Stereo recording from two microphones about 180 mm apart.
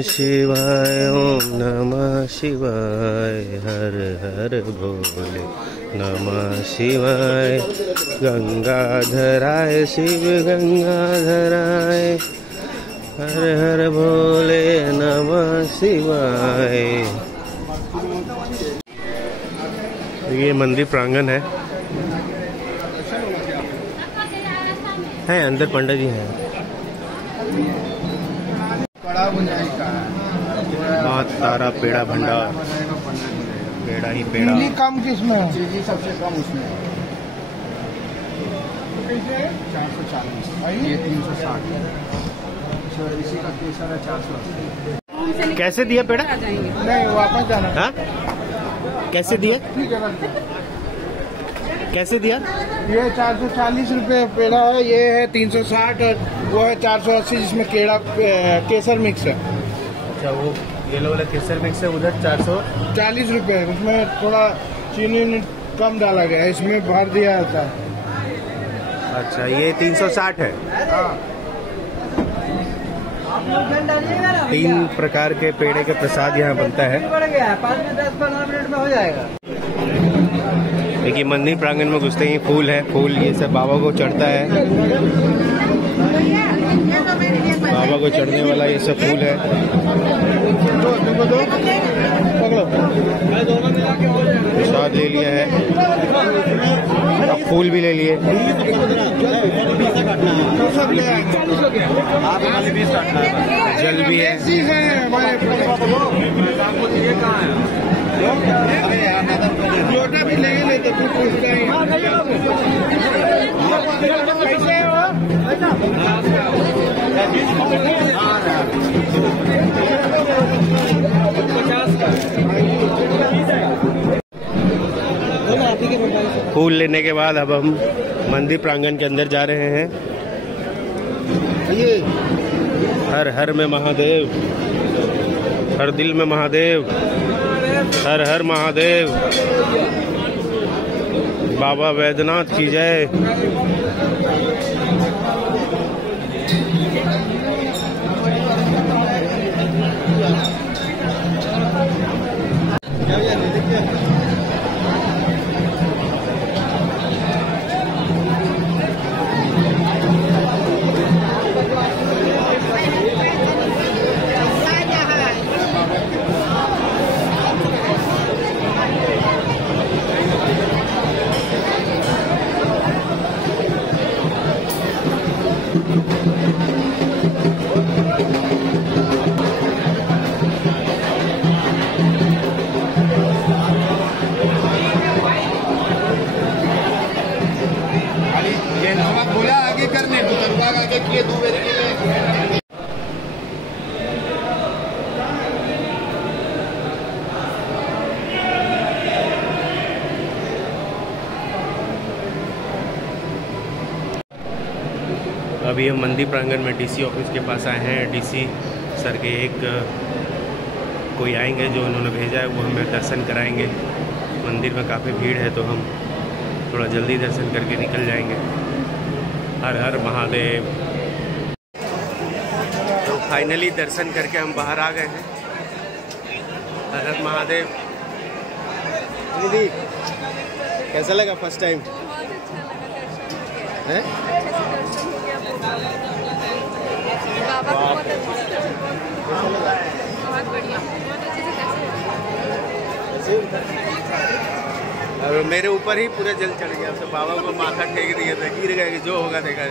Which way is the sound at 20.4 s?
5° right (ahead or behind).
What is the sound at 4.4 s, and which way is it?
Mantra, 5° right (ahead or behind).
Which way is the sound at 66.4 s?
75° left (ahead or behind).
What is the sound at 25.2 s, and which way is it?
Speech, 25° left (ahead or behind).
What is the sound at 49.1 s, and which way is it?
Speech, 30° left (ahead or behind).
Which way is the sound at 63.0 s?
55° left (ahead or behind).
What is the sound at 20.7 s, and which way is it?
Mantra, 5° left (ahead or behind).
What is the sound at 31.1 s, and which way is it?
A man's voice, 15° left (ahead or behind).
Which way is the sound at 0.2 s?
Centre (ahead or behind).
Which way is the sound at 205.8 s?
10° left (ahead or behind).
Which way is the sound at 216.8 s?
10° left (ahead or behind).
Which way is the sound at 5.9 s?
5° right (ahead or behind).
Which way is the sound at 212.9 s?
15° left (ahead or behind).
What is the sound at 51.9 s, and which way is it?
Speech, 35° left (ahead or behind).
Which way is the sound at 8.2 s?
10° right (ahead or behind).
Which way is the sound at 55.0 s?
65° left (ahead or behind).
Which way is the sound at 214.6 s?
10° left (ahead or behind).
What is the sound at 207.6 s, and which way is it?
Speech, 10° left (ahead or behind).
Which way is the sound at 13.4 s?
5° right (ahead or behind).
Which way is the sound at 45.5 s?
5° left (ahead or behind).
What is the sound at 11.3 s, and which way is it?
Mantra, centre (ahead or behind).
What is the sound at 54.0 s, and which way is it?
Speech, 30° left (ahead or behind).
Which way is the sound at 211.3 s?
10° left (ahead or behind).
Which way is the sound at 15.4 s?
20° left (ahead or behind).